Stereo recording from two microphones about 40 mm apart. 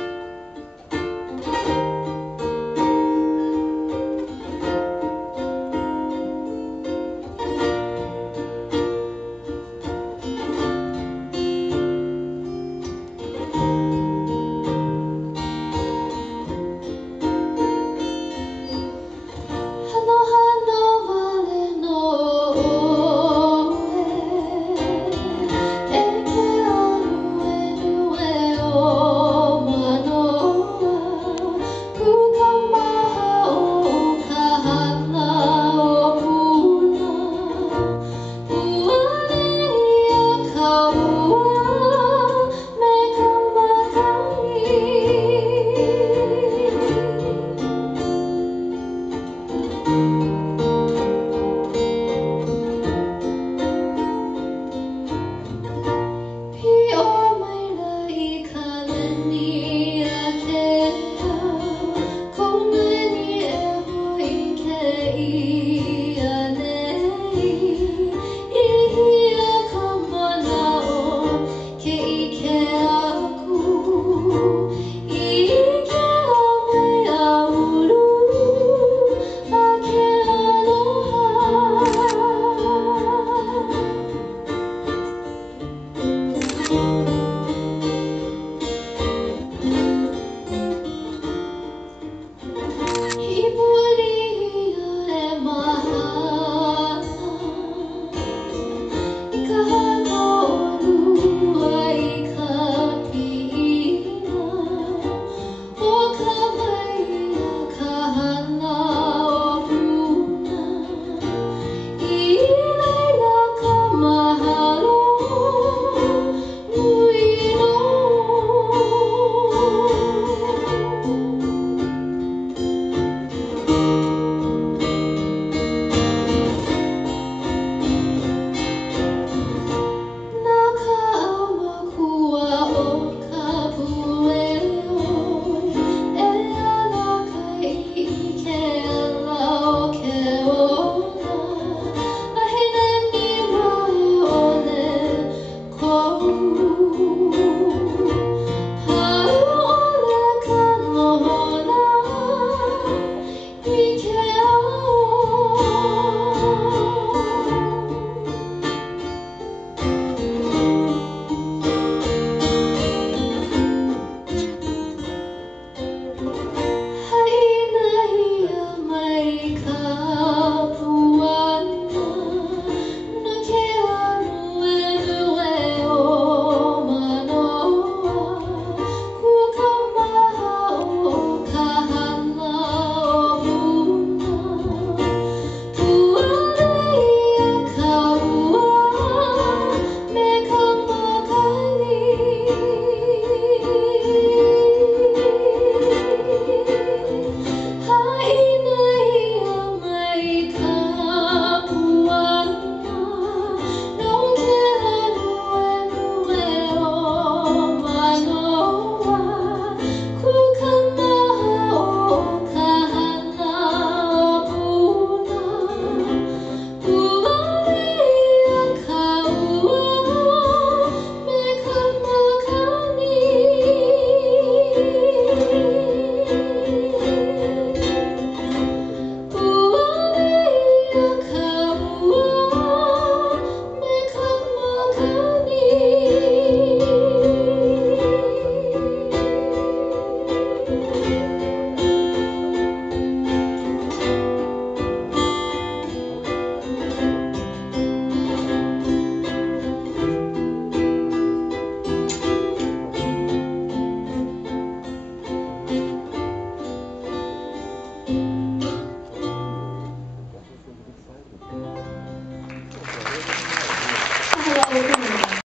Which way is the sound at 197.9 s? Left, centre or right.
Centre.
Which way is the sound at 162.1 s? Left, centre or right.
Centre.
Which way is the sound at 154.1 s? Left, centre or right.
Centre.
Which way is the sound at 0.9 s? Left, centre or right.
Centre.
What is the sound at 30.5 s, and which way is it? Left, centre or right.
Music, centre.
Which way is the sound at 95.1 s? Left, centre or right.
Centre.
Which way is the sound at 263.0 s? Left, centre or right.
Centre.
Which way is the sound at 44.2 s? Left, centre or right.
Centre.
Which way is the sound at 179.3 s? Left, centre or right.
Left.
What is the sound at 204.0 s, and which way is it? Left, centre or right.
Music, centre.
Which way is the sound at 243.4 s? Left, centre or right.
Centre.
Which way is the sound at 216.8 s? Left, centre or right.
Centre.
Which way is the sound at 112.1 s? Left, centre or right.
Centre.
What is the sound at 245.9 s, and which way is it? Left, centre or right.
Music, centre.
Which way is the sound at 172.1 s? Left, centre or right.
Centre.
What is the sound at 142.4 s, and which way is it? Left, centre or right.
Music, centre.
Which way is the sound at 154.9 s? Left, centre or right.
Centre.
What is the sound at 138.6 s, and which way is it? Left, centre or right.
Music, centre.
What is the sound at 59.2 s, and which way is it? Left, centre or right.
Music, centre.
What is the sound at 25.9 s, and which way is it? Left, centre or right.
Music, centre.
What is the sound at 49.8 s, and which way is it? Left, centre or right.
Music, centre.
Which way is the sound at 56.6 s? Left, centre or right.
Centre.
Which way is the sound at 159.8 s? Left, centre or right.
Centre.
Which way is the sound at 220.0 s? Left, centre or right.
Centre.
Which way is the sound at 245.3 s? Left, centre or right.
Centre.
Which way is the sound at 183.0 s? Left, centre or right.
Centre.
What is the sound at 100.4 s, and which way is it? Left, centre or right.
Music, left.